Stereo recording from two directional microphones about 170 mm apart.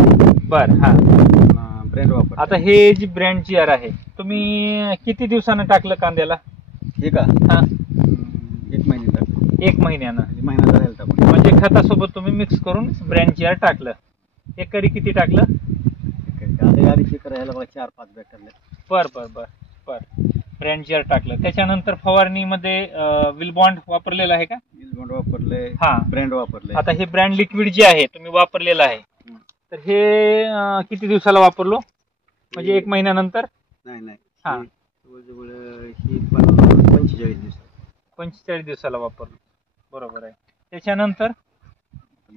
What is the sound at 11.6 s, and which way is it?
Speech, 5° right (ahead or behind).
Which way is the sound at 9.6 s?
10° right (ahead or behind).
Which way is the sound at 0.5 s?
5° right (ahead or behind).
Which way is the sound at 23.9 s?
50° left (ahead or behind).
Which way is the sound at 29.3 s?
15° right (ahead or behind).